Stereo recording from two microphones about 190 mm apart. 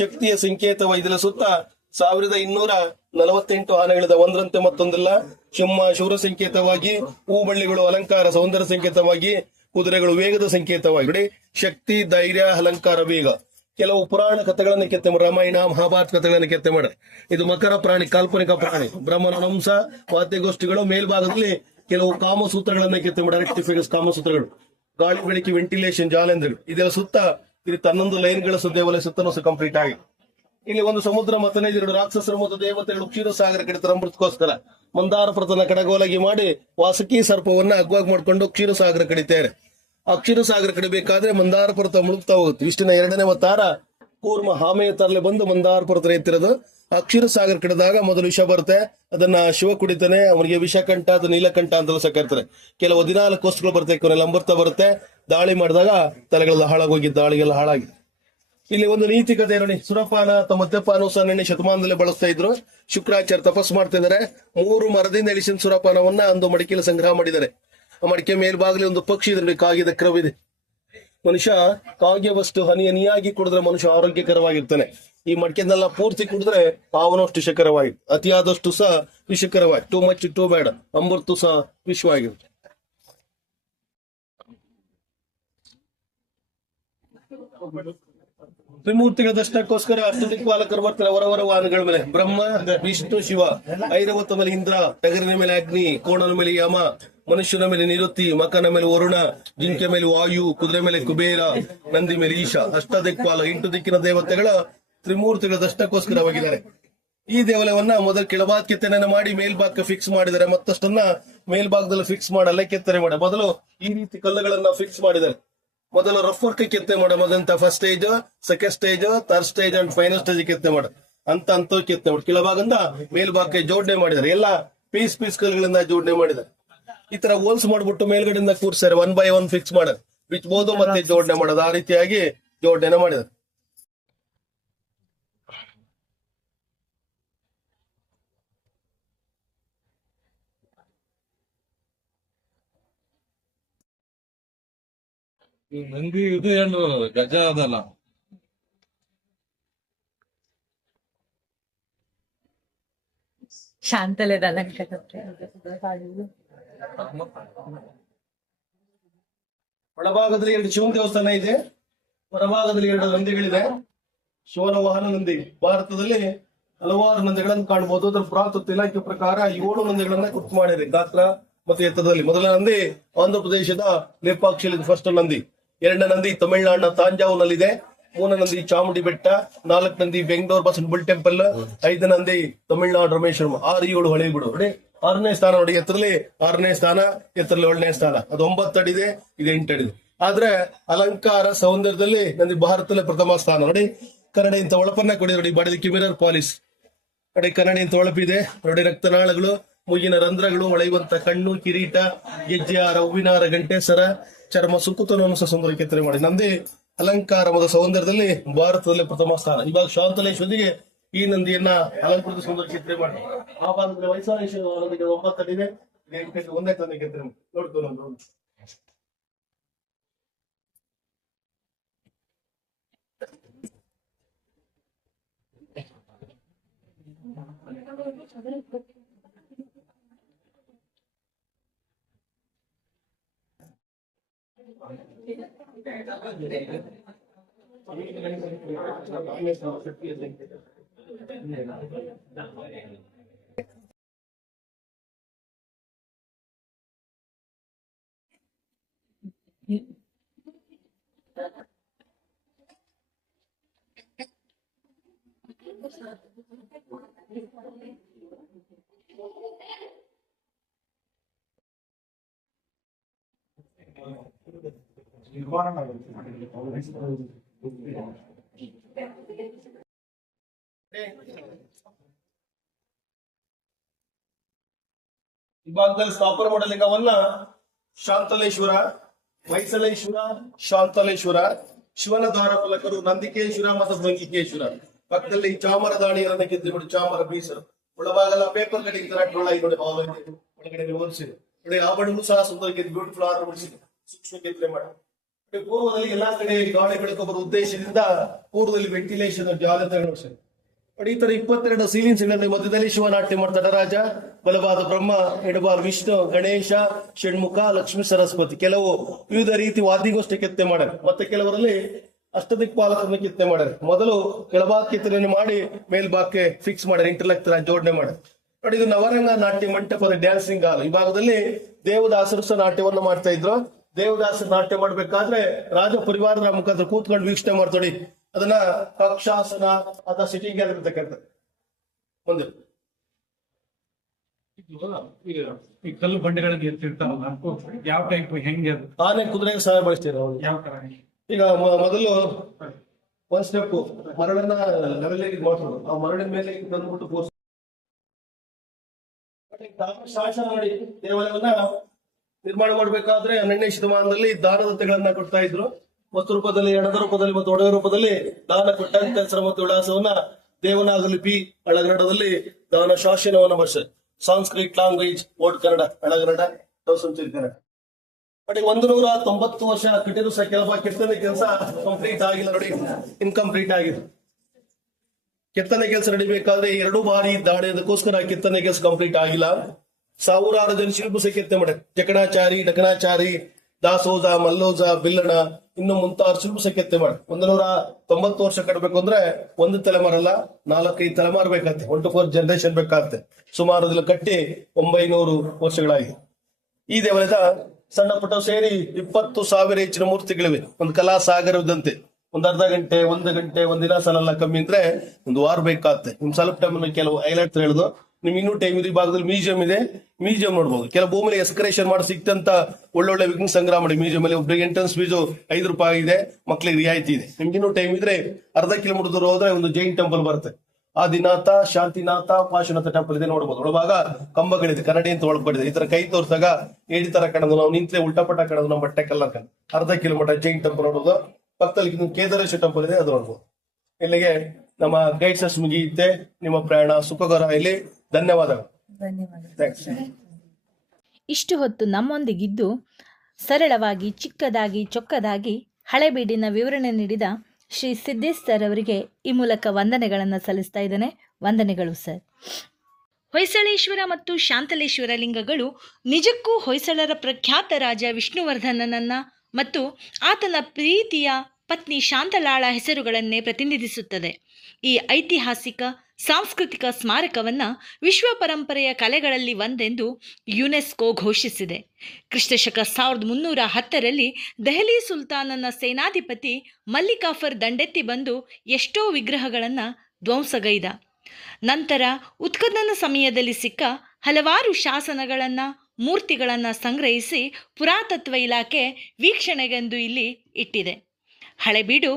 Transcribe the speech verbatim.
ಶಕ್ತಿಯ ಸಂಕೇತವ. ಇದರ ಸುತ್ತ ಸಾವಿರದ ಇನ್ನೂರ ನಲವತ್ತೆಂಟು ಆನೆಗಳಿದ ಒಂದರಂತೆ ಮತ್ತೊಂದಿಲ್ಲ. ಸಿಂಹ ಶೂರ ಸಂಕೇತವಾಗಿ, ಹೂಬಳ್ಳಿಗಳು ಅಲಂಕಾರ ಸೌಂದರ್ಯ ಸಂಕೇತವಾಗಿ, ಕುದುರೆಗಳು ವೇಗದ ಸಂಕೇತವಾಗಿ. ಶಕ್ತಿ, ಧೈರ್ಯ, ಅಲಂಕಾರ, ವೇಗ. ಕೆಲವು ಪುರಾಣ ಕಥೆಗಳನ್ನು ಕೆತ್ತೆ ಮಾಡಿ, ರಾಮಾಯಣ ಮಹಾಭಾರತ ಕಥೆಗಳನ್ನು ಕೆತ್ತೆ ಮಾಡಿ. ಇದು ಮಕರ ಪ್ರಾಣಿ, ಕಾಲ್ಪನಿಕ ಪ್ರಾಣಿ. ಬ್ರಹ್ಮನ ಹಂಸ ವಾದ್ಯಗೋಷ್ಠಿಗಳು. ಮೇಲ್ಭಾಗದಲ್ಲಿ ಕೆಲವು ಕಾಮಸೂತ್ರಗಳನ್ನ ಕೆತ್ತೆ ಮಾಡಿ, ರೆಕ್ಟಿಫೈಗರ್ಸ್ ಕಾಮಸೂತ್ರಗಳು. ಗಾಳಿ ಬೆಳಕಿ ವೆಂಟಿಲೇಷನ್ ಜಾಲೇಂದ್ರಗಳು. ಇದೆಲ್ಲ ಸುತ್ತ ಇದು ತನ್ನೊಂದು ಲೈನ್ಗಳ ದೇವಾಲಯ ಸುತ್ತಲೂ ಕಂಪ್ಲೀಟ್ ಆಗಿ. ಇಲ್ಲಿ ಒಂದು ಸಮುದ್ರ ಮತನೇ ಎರಡು ರಾಕ್ಷಸರು ಮತ್ತು ದೇವತೆಗಳು ಕ್ಷೀರಸಾಗರ ಕಡೆ ತರಂಬೃತಕ್ಕೋಸ್ಕರ ಮಂದಾರ ಪರ್ವತನ ಕಡಗೋಲಗಿ ಮಾಡಿ ವಾಸುಕಿ ಸರ್ಪವನ್ನ ಅಗ್ವಾಗಿ ಮಾಡ್ಕೊಂಡು ಕ್ಷೀರಸಾಗರ ಕಡಿತಾರೆ. ಆ ಕ್ಷೀರಸಾಗರ ಕಡಿಬೇಕಾದ್ರೆ ಮಂದಾರ ಪರ್ವತ ಮುಳುಗ್ತಾ ಹೋಗುತ್ತೆ. ವಿಷ್ಣುವಿನ ಎರಡನೇ ಅವತಾರ ಕೂರ್ಮ ಹಾಮೆಯ ತರಲೆ ಬಂದು ಮಂದಾರ ಪರ್ವತ ಎತ್ತಿರೋದು. ಆ ಕ್ಷೀರಸಾಗರ ಕಡಿದಾಗ ಮೊದಲು ವಿಷ ಬರುತ್ತೆ, ಅದನ್ನ ಶಿವ ಕುಡಿತಾನೆ. ಅವನಿಗೆ ವಿಷಕಂಠ, ಅದು ನೀಲಕಂಠ ಅಂತ ಕರೀತಾರೆ. ಕೆಲವು ಹದಿನಾಲ್ಕು ವಸ್ತುಗಳು ಬರುತ್ತೆ, ಕೊನೆಯಲ್ಲಿ ಅಮೃತ ಬರುತ್ತೆ. ದಾಳಿ ಮಾಡಿದಾಗ ತಲೆಗಳೆಲ್ಲ ಹಾಳಾಗೋಗಿ ದಾಳಿಗೆಲ್ಲ ಹಾಳಾಗಿ. ಇಲ್ಲಿ ಒಂದು ನೀತಿ ಕಥೆ ನೋಡಿ. ಸುರಪಾನ ಅಥವಾ ಮದ್ಯಪಾನ ಸಹ ನಿನ್ನೆ ಶತಮಾನದಲ್ಲಿ ಬಳಸ್ತಾ ಇದ್ರು. ಶುಕ್ರಾಚಾರ್ಯ ತಪಸ್ ಮಾಡ್ತಾ ಇದ್ದಾರೆ. ಮೂರು ಮರದಿಂದ ಎಳಿಸಿನ ಸುರಪಾನವನ್ನ ಒಂದು ಮಡಿಕೆಯಲ್ಲಿ ಸಂಗ್ರಹ ಮಾಡಿದ್ದಾರೆ. ಆ ಮಡಿಕೆ ಮೇಲ್ಭಾಗಲಿ ಒಂದು ಪಕ್ಷಿ ಇದೆ, ಕಾಗಿದ ಕ್ರವಿದೆ. ಮನುಷ್ಯ ಕಾಗ್ಯವಷ್ಟು ಹನಿ ಹನಿಯಾಗಿ ಕುಡಿದ್ರೆ ಮನುಷ್ಯ ಆರೋಗ್ಯಕರವಾಗಿರ್ತಾನೆ. ಈ ಮಡಿಕೆನೆಲ್ಲ ಪೂರ್ತಿ ಕುಡಿದ್ರೆ ಅವನಷ್ಟು ವಿಷಕರವಾಗಿ, ಅತಿಯಾದಷ್ಟು ಸಹ ವಿಷಕರವಾಗಿ. Too much too bad. ಅಮೃತ ಸಹ ವಿಷವಾಗಿರುತ್ತೆ. ತ್ರಿಮೂರ್ತಿಗಳ ದರ್ಶನಕ್ಕೋಸ್ಕರ ಅಷ್ಟದಿಕ್ಪಾಲಕರು ಬರ್ತಾರೆ ಅವರವರ ವಾಹನಗಳ ಮೇಲೆ. ಬ್ರಹ್ಮ, ವಿಷ್ಣು, ಶಿವ. ಐರಾವತ ಮೇಲೆ ಇಂದ್ರ, ಟಗರಿನ ಮೇಲೆ ಅಗ್ನಿ, ಕೋಣನ ಮೇಲೆ ಯಮ, ಮನುಷ್ಯನ ಮೇಲೆ ನಿರುತ್ತಿ, ಮಕನ ಮೇಲೆ ವರುಣ, ಜಿಂಕೆ ಮೇಲೆ ವಾಯು, ಕುದುರೆ ಮೇಲೆ ಕುಬೇರ, ನಂದಿ ಮೇಲೆ ಈಶ. ಅಷ್ಟದಿಕ್ಪಾಲ ಎಂಟು ದಿಕ್ಕಿನ ದೇವತೆಗಳ ತ್ರಿಮೂರ್ತಿಗಳ ದರ್ಶನಕ್ಕೋಸ್ಕರವಾಗಿದ್ದಾರೆ. ಈ ದೇವಾಲಯವನ್ನ ಮೊದಲು ಕೆಳಭಾಗ ಕೆತ್ತನೆ ಮಾಡಿ ಮೇಲ್ಭಾಗಕ್ಕೆ ಫಿಕ್ಸ್ ಮಾಡಿದ್ದಾರೆ. ಮತ್ತಷ್ಟನ್ನ ಮೇಲ್ಭಾಗದಲ್ಲಿ ಫಿಕ್ಸ್ ಮಾಡಲ್ಲ, ಕೆತ್ತನೆ ಮಾಡ. ಮೊದಲು ಈ ರೀತಿ ಕಲ್ಲುಗಳನ್ನ ಫಿಕ್ಸ್ ಮಾಡಿದ್ದಾರೆ. ಮೊದಲು ರಫ್ ವರ್ಕ್ ಕೆತ್ತೆ ಮಾಡ. ಮೊದಲಂತ first stage, second stage, third stage and final stage ಕೆತ್ತೆ ಮಾಡ. ಅಂತ ಅಂತ ಕೆತ್ತೆ ಮಾಡಿ ಕೆಳಭಾಗದಿಂದ ಮೇಲ್ಭಾಗಕ್ಕೆ ಜೋಡಣೆ ಮಾಡಿದ್ದಾರೆ. ಎಲ್ಲ ಪೀಸ್ ಪೀಸ್ ಕಲ್ಲುಗಳಿಂದ ಜೋಡಣೆ ಮಾಡಿದ್ದಾರೆ. ಈ ತರ ಹೋಲ್ಸ್ ಮಾಡ್ಬಿಟ್ಟು ಮೇಲ್ಗಡೆಯಿಂದ ಕೂರ್ಸಾರೆ. ಒನ್ ಬೈ ಒನ್ ಫಿಕ್ಸ್ ಮಾಡೋದು, ಬಿಚ್ಚಬಹುದು ಮತ್ತೆ ಜೋಡಣೆ ಮಾಡೋದು. ಆ ರೀತಿಯಾಗಿ ಜೋಡಣೆ ಮಾಡಿದ್ದಾರೆ. ನಂದಿ ಇದು ಏನು ಗಜ ಅದಲ್ಲ. ಶಾಂತಲೆದ ಒಳಭಾಗದಲ್ಲಿ ಎರಡು ಶಿವನ ದೇವಸ್ಥಾನ ಇದೆ, ಹೊರಭಾಗದಲ್ಲಿ ಎರಡು ನಂದಿಗಳಿದೆ. ಶಿವನ ವಾಹನ ನಂದಿ. ಭಾರತದಲ್ಲಿ ಹಲವಾರು ನಂದಿಗಳನ್ನು ಕಾಣಬಹುದು. ಅದರ ಪುರಾತತ್ವ ಇಲಾಖೆ ಪ್ರಕಾರ ಏಳು ನಂದಿಗಳನ್ನ ಗುರ್ತು ಮಾಡಿದೆ ಗಾತ್ರ ಮತ್ತು ಎತ್ತರದಲ್ಲಿ. ಮೊದಲ ನಂದಿ ಆಂಧ್ರ ಪ್ರದೇಶದ ಲೇಪಾಕ್ಷಿಯಲ್ಲಿ ಫಸ್ಟ್ ನಂದಿ. ಎರಡನೇ ನಂದಿ ತಮಿಳುನಾಡಿನ ತಾಂಜಾವೂರಿನಲ್ಲಿದೆ. ಮೂರನೇ ನಂದಿ ಚಾಮುಂಡಿ ಬೆಟ್ಟ. ನಾಲ್ಕು ನಂದಿ ಬೆಂಗಳೂರು ಬಸವನ ಬುಲ್ ಟೆಂಪಲ್. ಐದನೇ ನಂದಿ ತಮಿಳುನಾಡು ರಾಮೇಶ್ವರಂ. ಆರು ಏಳು ಹಳೆ ಬಿಡು ನೋಡಿ. ಆರನೇ ಸ್ಥಾನ ನೋಡಿ, ಎತ್ತರಲ್ಲಿ ಆರನೇ ಸ್ಥಾನ, ಎತ್ತರಲ್ಲಿ ಏಳನೇ ಸ್ಥಾನ. ಅದು ಒಂಬತ್ತು ಅಡಿದೆ, ಇದು ಎಂಟು ಅಡಿದೆ. ಆದ್ರೆ ಅಲಂಕಾರ ಸೌಂದರ್ಯದಲ್ಲಿ ನಂದಿ ಭಾರತದಲ್ಲಿ ಪ್ರಥಮ ಸ್ಥಾನ ನೋಡಿ. ಕನ್ನಡಿ ಇಂತ ಒಳಪನ್ನ ಕೊಡಿ ನೋಡಿ, ಬಡದಿಕ್ಕಿ ಮಿರರ್ ಪಾಲಿಸ್ ನೋಡಿ. ಕನ್ನಡಿ ಇಂತ ಒಳಪಿದೆ ನೋಡಿ. ರಕ್ತನಾಳಗಳು, ಮುಗಿನ ರಂಧ್ರಗಳು, ಹೊಳೆಯುವಂತ ಕಣ್ಣು, ಕಿರೀಟ, ಗೆಜ್ಜೆ ಹಾರ, ಹೂವಿನಾರ, ಗಂಟೆ ಸರ, ಚರ್ಮ ಸುಕ್ಕುತನವನ್ನು ಸಹ ಸುಂದರ ಕೆತ್ತನೆ ಮಾಡಿ. ನಂದಿ ಅಲಂಕಾರ ಮತ್ತು ಸೌಂದರ್ಯದಲ್ಲಿ ಭಾರತದಲ್ಲಿ ಪ್ರಥಮ ಸ್ಥಾನ. ಇವಾಗ ಶಾಂತಲೇಶ್ವರಿಗೆ ಈ ನಂದಿಯನ್ನ ಅಲಂಕೃತ ಸುಂದರ ಕೆತ್ತನೆ ಮಾಡಿ. ಆ ಭಾಗದಲ್ಲಿ ವೈಸಾಲೇಶ್ವರ ಒಂಬತ್ತಡಿದೆ, ಒಂದೇ ತಂದೆ ಕೆತ್ತನೆ ನೋಡ್ತು ನೋಡಿ. ಇವಾಗದಲ್ಲಿ ಸ್ಟಾಪರ್ ಮಾಡೆಲ್ ಲಿಂಗವನ್ನ ಶಾಂತಲೇಶ್ವರ, ಹೊಯ್ಸಳೇಶ್ವರ, ಶಾಂತಲೇಶ್ವರ, ಶಿವನ ದ್ವಾರಪಾಲಕರು ನಂದಿಕೇಶ್ವರ ಮತ್ತು ಭಂಗಿಕೇಶ್ವರ. ಪಕ್ಕದಲ್ಲಿ ಚಾಮರ ದಾಳಿಯರನ್ನ ಗೆದ್ದುಬಿಟ್ಟು ಚಾಮರ ಬೀಸರು ಒಳಭಾಗಲ್ಲ ಪೇಪರ್ ಕಟಿಂಗ್ ತರ ನೋಡಿ ಒಳಗಡೆ ವಿವರಿಸಿದ್ರು. ನೋಡಿ ಆ ಬಣ್ಣವು ಸಹ ಸುಂದರ ಬ್ಯೂಟಿಫುಲ್ ಆರ್ಡರ್ ಮಾಡಿಸಿದ್ರು, ಸೂಕ್ಷ್ಮ ಕೆತ್ತನೆ ಮಾಡಿ. ಪೂರ್ವದಲ್ಲಿ ಎಲ್ಲಾ ಕಡೆ ಗಾಳಿ ಬೆಳಕು ಬರುವ ಉದ್ದೇಶದಿಂದ ಪೂರ್ವದಲ್ಲಿ ವೆಂಟಿಲೇಷನ್ ಜಾಲ ತಗೊಂಡು ಬಟ್ ಈ ತರ ಇಪ್ಪತ್ತೆರಡು ಸೀಲಿಂಗ್ಸ್ ಗಳಲ್ಲಿ ಮಧ್ಯದಲ್ಲಿ ಶಿವನಾಟ್ಯ ಮಾಡ್ತಾರೆ ರಾಜ, ಬಲವಾದ ಬ್ರಹ್ಮ, ಎಡಬಾಲ್ ವಿಷ್ಣು, ಗಣೇಶ, ಷಣ್ಮುಖ, ಲಕ್ಷ್ಮೀ, ಸರಸ್ವತಿ. ಕೆಲವು ವಿವಿಧ ರೀತಿ ವಾದ್ಯಗೋಷ್ಠಿ ಕೆತ್ತೆ ಮಾಡ್ಯಾರ, ಮತ್ತೆ ಕೆಲವರಲ್ಲಿ ಅಷ್ಟದಿಕ್ಪಾಲಕರನ್ನ ಕೆತ್ತೆ ಮಾಡ್ಯಾರ. ಮೊದಲು ಕೆಳಭಾಗ ಕೆತ್ತನೆ ಮಾಡಿ ಮೇಲ್ಭಾಗಕ್ಕೆ ಫಿಕ್ಸ್ ಮಾಡ್ಯಾರ, ಇಂಟರ್ಲಾಕ್ ತರ ಜೋಡಣೆ ಮಾಡ್ಯಾರ. ನೋಡಿ ಇದು ನವರಂಗ ನಾಟ್ಯ ಮಂಟಪದ ಡ್ಯಾನ್ಸಿಂಗ್ ಹಾಲ್. ಈ ಭಾಗದಲ್ಲಿ ದೇವದಾಸರು ಸಹ ನಾಟ್ಯವನ್ನು ಮಾಡ್ತಾ ಇದ್ರು. ದೇವದಾಸರು ನಾಟ್ಯ ಮಾಡ್ಬೇಕಾದ್ರೆ ರಾಜ ಪರಿವಾರದ ಮುಖಾಂತರ ಕೂತ್ಕೊಂಡು ವೀಕ್ಷಣೆ ಮಾಡ್ತೋಡಿ, ಅದನ್ನ ಕಕ್ಷಾಸನ ಅಥವಾ ಸಿಟಿಂಗ್ ಇರ್ತಕ್ಕಂಥ ಒಂದು ಈ ಕಲ್ಲು ಬಂಡೆಗಳಲ್ಲಿ ಎತ್ತಿರ್ತಾರಲ್ಲ, ಯಾವ ಟೈಪ್ ಹೆಂಗೆ ಆನೆ ಕುದುರೆಗೆ ಸಹಾಯ ಬಳಸ್ತೀರ? ಯಾವ ತರ? ಈಗ ಮೊದಲು ಒಂದ್ ಸ್ಟೆಪ್ ಮರಳನ್ನ ಲೆವೆಲ್ ಮಾಡ್ಸೋದು, ಆ ಮರಳಿನ ಮೇಲೆ ತಂದ್ಬಿಟ್ಟು ಬೋರ್ಸ್ ಶಾಸನ ಮಾಡಿ ದೇವಾಲಯವನ್ನ ನಿರ್ಮಾಣ ಮಾಡ್ಬೇಕಾದ್ರೆ ಹನ್ನೆರಡನೇ ಶತಮಾನದಲ್ಲಿ ದಾನದತ್ತೆಗಳನ್ನ ಕೊಡ್ತಾ ಇದ್ರು. ವಸ್ತು ರೂಪದಲ್ಲಿ, ಹಣದ ರೂಪದಲ್ಲಿ ಮತ್ತು ಒಡೆಯ ರೂಪದಲ್ಲಿ ದಾನ ಕೊಟ್ಟಂತ ಹೆಸರು ಮತ್ತು ವಿಳಾಸವನ್ನ ದೇವನಾಗಲಿಪಿ ಹಳಗನ್ನಡದಲ್ಲಿ ದಾನ ಶಾಸನವನ್ನ ಭಾಷೆ, Sanskrit language, old Kannada, Halegannada, Kannada. But ಒಂದು ನೂರ ತೊಂಬತ್ತು ವರ್ಷ ಕಟ್ಟಿದ್ರು ಸಹ ಕೆಲವು ಕೆತ್ತನೆ ಕೆಲಸ ಕಂಪ್ಲೀಟ್ ಆಗಿಲ್ಲ. ನೋಡಿ ಇನ್ಕಂಪ್ಲೀಟ್ ಆಗಿದೆ. ಕೆತ್ತನೆ ಕೆಲಸ ನಡಿಬೇಕಾದ್ರೆ ಎರಡು ಬಾರಿ ದಾಳಿ, ಅದಕ್ಕೋಸ್ಕರ ಕೆತ್ತನೆ ಕೆಲಸ ಕಂಪ್ಲೀಟ್ ಆಗಿಲ್ಲ. ಸಾವಿರಾರು ಜನ ಶಿಲ್ಪ ಸಹ ಕೆತ್ತನೆ ಮಾಡ, ಜಕಣಾಚಾರಿ, ಡಕಣಾಚಾರಿ, ದಾಸೋಜ, ಮಲ್ಲೋಜ, ಬಿಲ್ಲಣ, ಇನ್ನು ಮುಂತಾರು ಶಿಲ್ಪ ಸಹ ಕೆತ್ತೆ ಮಾಡಿ. ಒಂದು ನೂರ ತೊಂಬತ್ತು ವರ್ಷ ಕಟ್ಟಬೇಕು ಅಂದ್ರೆ ಒಂದು ತಲೆಮಾರಲ್ಲ, ನಾಲ್ಕೈದು ತಲೆಮಾರು ಬೇಕಾಗ್ತದೆ, ಒನ್ ಟು ಫೋರ್ ಜನರೇಷನ್ ಬೇಕಾಗ್ತದೆ. ಸುಮಾರು ಅದೆಲ್ಲ ಕಟ್ಟಿ ಒಂಬೈನೂರು ವರ್ಷಗಳಾಗಿದೆ. ಈ ದೇವಾಲಯದ ಸಣ್ಣ ಪುಟ್ಟ ಸೇರಿ ಇಪ್ಪತ್ತು ಸಾವಿರ ಹೆಚ್ಚಿನ ಮೂರ್ತಿಗಳಿವೆ. ಒಂದು ಕಲಾ ಸಾಗರದಂತೆ ಒಂದ್ ಅರ್ಧ ಗಂಟೆ, ಒಂದು ಗಂಟೆ, ಒಂದಿನ ಸಲ ಕಮ್ಮಿ ಅಂದ್ರೆ ಒಂದು ವಾರ ಬೇಕಾಗ್ತದೆ. ನಿಮ್ ಸ್ವಲ್ಪ ಟೈಮ್ ಕೆಲವು ಹೈಲೈಟ್ ಹೇಳಿದ್ರು. ನಿಮ್ಗೆ ಇನ್ನೂ ಟೈಮ್ ಇದೆ. ಈ ಭಾಗದಲ್ಲಿ ಮ್ಯೂಸಿಯಂ ಇದೆ, ಮ್ಯೂಸಿಯಂ ನೋಡ್ಬೋದು. ಕೆಲವು ಭೂಮಿಲಿ ಎಸ್ಕರೇಷನ್ ಮಾಡಿ ಸಿಕ್ತಂತ ಒಳ್ಳೊಳ್ಳೆ ವಿಘ್ನ ಸಂಗ್ರಹ ಮಾಡಿ ಮ್ಯೂಸಿಯಂ ಅಲ್ಲಿ. ಒಬ್ಬರಿಗೆ ಎಂಟ್ರೆನ್ಸ್ ಫೀಸು ಐದು ರೂಪಾಯಿ ಇದೆ, ಮಕ್ಳಿಗೆ ರಿಯಾಯಿತಿ ಇದೆ. ನಿಮ್ಗೆ ಇನ್ನೂ ಟೈಮ್ ಇದ್ರೆ ಅರ್ಧ ಕಿಲೋಮೀಟರ್ ದೂರ ಹೋದ್ರೆ ಒಂದು ಜೈನ್ ಟೆಂಪಲ್ ಬರುತ್ತೆ. ಆದಿನಾಥ, ಶಾಂತಿನಾಥ, ಪಾಶುನಾಥ ಟೆಂಪಲ್ ಇದೆ ನೋಡ್ಬೋದು. ಒಳಭಾಗ ಕಂಬಗಳಿದೆ, ಕನ್ನಡಿ ಅಂತ ಒಳಪಡಿದೆ. ಈ ತರ ಕೈ ತೋರ್ಸಾಗ ಏಡಿ ತರ ಕಾಣೋದು, ನಾವು ನಿಂತ್ರೆ ಉಲ್ಟಾಪಟ್ಟ ಕಾಣೋದು, ನಮ್ಮ ಬಟ್ಟೆ ಕಲ್ಲರ್ ಅರ್ಧ ಕಿಲೋಮೀಟರ್ ಜೈನ್ ಟೆಂಪಲ್ ನೋಡ್ಬೋದು. ಪಕ್ಕದಲ್ಲಿ ಕೇದಾರೇಶ್ವರ ಟೆಂಪಲ್ ಇದೆ, ಅದು ನೋಡ್ಬೋದು. ಇಲ್ಲಿಗೆ ನಮ್ಮ ಗೈಡ್ಸಸ್ ಮುಗಿಯುತ್ತೆ. ನಿಮ್ಮ ಪ್ರಯಾಣ ಸುಖಕರ ಇಲ್ಲಿ. ಧನ್ಯವಾದಗಳು. ಇಷ್ಟು ಹೊತ್ತು ನಮ್ಮೊಂದಿಗಿದ್ದು ಸರಳವಾಗಿ, ಚಿಕ್ಕದಾಗಿ, ಚೊಕ್ಕದಾಗಿ ಹಳೆಬೀಡಿನ ವಿವರಣೆ ನೀಡಿದ ಶ್ರೀ ಸಿದ್ದೇಶ್ ಸರ್ ಅವರಿಗೆ ಈ ಮೂಲಕ ವಂದನೆಗಳನ್ನು ಸಲ್ಲಿಸ್ತಾ ಇದ್ದೇನೆ. ವಂದನೆಗಳು ಸರ್. ಹೊಯ್ಸಳೇಶ್ವರ ಮತ್ತು ಶಾಂತಲೇಶ್ವರ ಲಿಂಗಗಳು ನಿಜಕ್ಕೂ ಹೊಯ್ಸಳರ ಪ್ರಖ್ಯಾತ ರಾಜ ವಿಷ್ಣುವರ್ಧನನನ್ನ ಮತ್ತು ಆತನ ಪ್ರೀತಿಯ ಪತ್ನಿ ಶಾಂತಲಾಳ ಹೆಸರುಗಳನ್ನೇ ಪ್ರತಿನಿಧಿಸುತ್ತದೆ. ಈ ಐತಿಹಾಸಿಕ ಸಾಂಸ್ಕೃತಿಕ ಸ್ಮಾರಕವನ್ನು ವಿಶ್ವ ಪರಂಪರೆಯ ಕಲೆಗಳಲ್ಲಿ ಒಂದೆಂದು ಯುನೆಸ್ಕೋ ಘೋಷಿಸಿದೆ. ಕ್ರಿಸ್ತಶಕ ಸಾವಿರದ ಮುನ್ನೂರ ಹತ್ತರಲ್ಲಿ ದೆಹಲಿ ಸುಲ್ತಾನನ ಸೇನಾಧಿಪತಿ ಮಲ್ಲಿಕಾಫರ್ ದಂಡೆತ್ತಿ ಬಂದು ಎಷ್ಟೋ ವಿಗ್ರಹಗಳನ್ನು ಧ್ವಂಸಗೈದ. ನಂತರ ಉತ್ಖನನ ಸಮಯದಲ್ಲಿ ಸಿಕ್ಕ ಹಲವಾರು ಶಾಸನಗಳನ್ನು, ಮೂರ್ತಿಗಳನ್ನು ಸಂಗ್ರಹಿಸಿ ಪುರಾತತ್ವ ಇಲಾಖೆ ವೀಕ್ಷಣೆಗೆಂದು ಇಲ್ಲಿ ಇಟ್ಟಿದೆ. ಹಳೆಬೀಡು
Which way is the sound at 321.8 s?
40° right (ahead or behind).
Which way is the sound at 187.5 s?
40° right (ahead or behind).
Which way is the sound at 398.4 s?
5° left (ahead or behind).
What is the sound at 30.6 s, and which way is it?
A man's voice, 5° left (ahead or behind).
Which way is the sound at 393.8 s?
25° left (ahead or behind).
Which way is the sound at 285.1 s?
60° left (ahead or behind).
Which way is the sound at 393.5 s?
5° left (ahead or behind).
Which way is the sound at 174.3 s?
10° left (ahead or behind).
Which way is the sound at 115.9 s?
65° right (ahead or behind).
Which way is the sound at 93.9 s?
45° right (ahead or behind).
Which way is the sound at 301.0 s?
65° right (ahead or behind).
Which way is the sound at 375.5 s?
50° right (ahead or behind).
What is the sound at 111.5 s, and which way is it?
Speech, 30° right (ahead or behind).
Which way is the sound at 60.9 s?
30° left (ahead or behind).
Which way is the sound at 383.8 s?
5° left (ahead or behind).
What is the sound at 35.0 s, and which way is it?
A man's voice, 35° right (ahead or behind).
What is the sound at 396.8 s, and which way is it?
A man's voice, 5° left (ahead or behind).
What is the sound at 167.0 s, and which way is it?
A man's voice, 35° left (ahead or behind).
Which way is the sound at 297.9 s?
10° right (ahead or behind).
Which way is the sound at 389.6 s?
40° right (ahead or behind).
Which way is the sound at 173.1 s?
20° left (ahead or behind).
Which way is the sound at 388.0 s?
Centre (ahead or behind).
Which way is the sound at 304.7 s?
45° right (ahead or behind).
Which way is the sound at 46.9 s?
60° right (ahead or behind).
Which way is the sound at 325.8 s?
40° right (ahead or behind).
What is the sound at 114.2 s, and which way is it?
A man's voice, 20° right (ahead or behind).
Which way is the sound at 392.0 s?
25° right (ahead or behind).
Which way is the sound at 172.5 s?
10° right (ahead or behind).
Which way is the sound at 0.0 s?
40° right (ahead or behind).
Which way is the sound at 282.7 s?
40° right (ahead or behind).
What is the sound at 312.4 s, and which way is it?
A man's voice, 45° right (ahead or behind).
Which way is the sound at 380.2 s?
45° right (ahead or behind).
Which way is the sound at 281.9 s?
65° right (ahead or behind).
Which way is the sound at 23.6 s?
45° right (ahead or behind).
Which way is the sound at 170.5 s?
65° right (ahead or behind).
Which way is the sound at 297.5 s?
10° left (ahead or behind).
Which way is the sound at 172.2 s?
35° right (ahead or behind).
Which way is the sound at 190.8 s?
25° left (ahead or behind).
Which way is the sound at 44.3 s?
40° right (ahead or behind).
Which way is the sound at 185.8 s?
40° right (ahead or behind).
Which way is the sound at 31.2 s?
25° left (ahead or behind).